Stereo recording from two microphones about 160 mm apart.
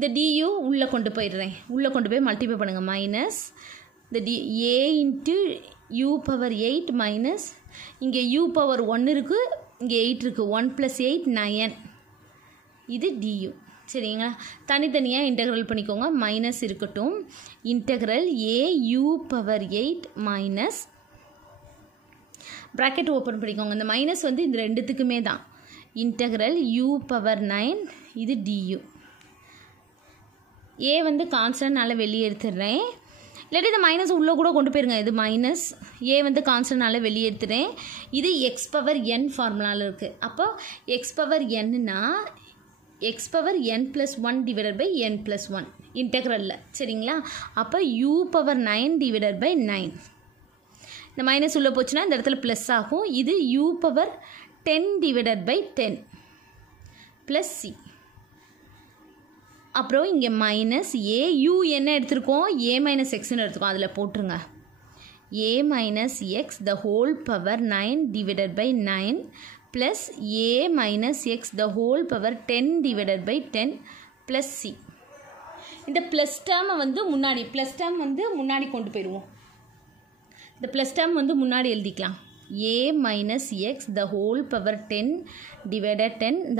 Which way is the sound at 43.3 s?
60° right (ahead or behind).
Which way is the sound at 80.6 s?
45° right (ahead or behind).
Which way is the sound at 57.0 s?
60° right (ahead or behind).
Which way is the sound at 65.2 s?
60° right (ahead or behind).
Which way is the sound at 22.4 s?
60° right (ahead or behind).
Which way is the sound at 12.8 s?
55° right (ahead or behind).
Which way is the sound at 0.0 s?
50° right (ahead or behind).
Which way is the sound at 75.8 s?
40° right (ahead or behind).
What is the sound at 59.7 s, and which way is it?
A woman's voice, 55° right (ahead or behind).